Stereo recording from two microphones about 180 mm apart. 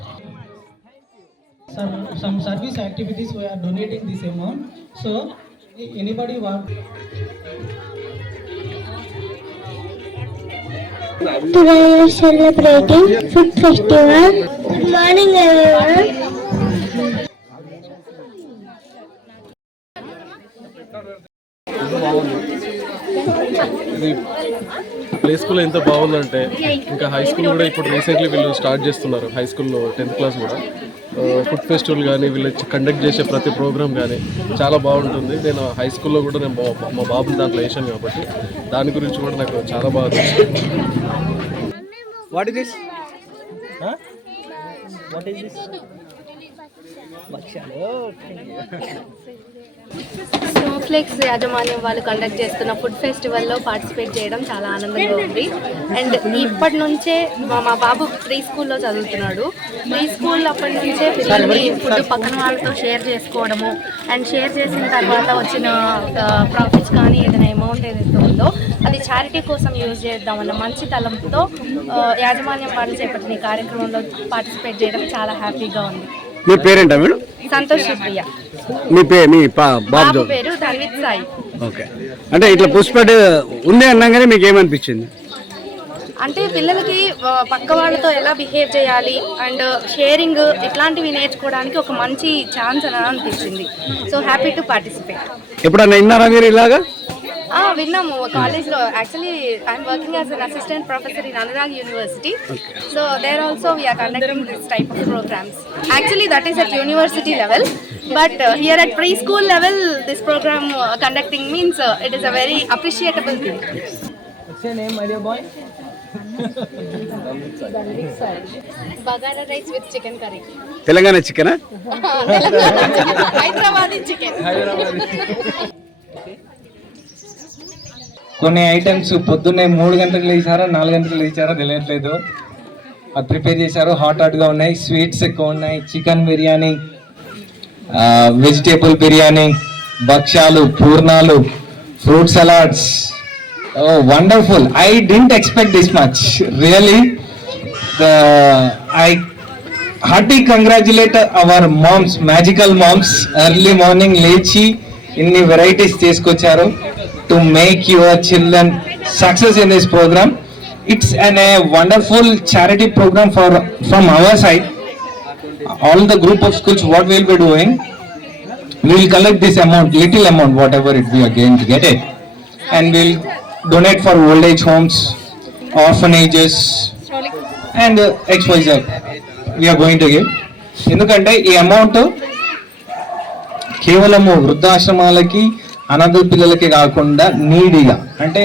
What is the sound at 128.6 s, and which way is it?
A man's voice, 25° right (ahead or behind).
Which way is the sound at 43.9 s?
35° right (ahead or behind).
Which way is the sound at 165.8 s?
25° right (ahead or behind).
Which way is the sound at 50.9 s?
Centre (ahead or behind).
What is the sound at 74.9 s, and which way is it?
A man's voice, 5° right (ahead or behind).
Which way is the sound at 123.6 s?
25° right (ahead or behind).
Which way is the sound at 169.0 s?
25° right (ahead or behind).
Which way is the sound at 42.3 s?
5° right (ahead or behind).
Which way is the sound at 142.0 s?
25° right (ahead or behind).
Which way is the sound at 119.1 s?
25° right (ahead or behind).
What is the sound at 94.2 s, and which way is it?
A woman's voice, 10° right (ahead or behind).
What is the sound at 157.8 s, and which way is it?
A man's voice, 25° right (ahead or behind).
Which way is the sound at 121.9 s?
25° right (ahead or behind).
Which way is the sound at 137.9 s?
25° right (ahead or behind).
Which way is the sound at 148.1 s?
20° right (ahead or behind).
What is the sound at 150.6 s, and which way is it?
A man's voice, 15° right (ahead or behind).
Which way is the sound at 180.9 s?
20° right (ahead or behind).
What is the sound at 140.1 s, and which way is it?
A man's voice, 25° right (ahead or behind).